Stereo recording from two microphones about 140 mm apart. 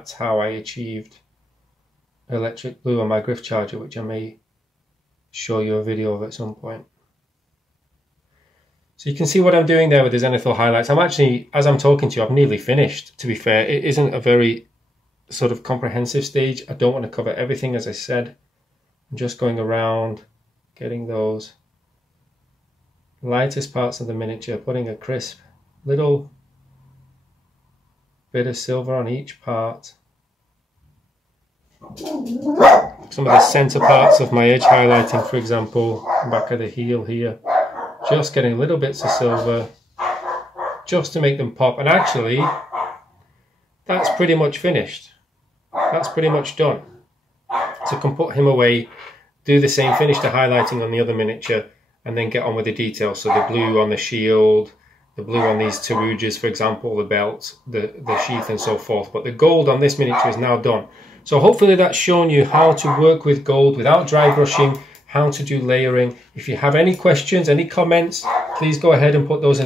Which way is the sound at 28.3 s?
Centre (ahead or behind).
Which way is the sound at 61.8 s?
65° right (ahead or behind).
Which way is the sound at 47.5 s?
Centre (ahead or behind).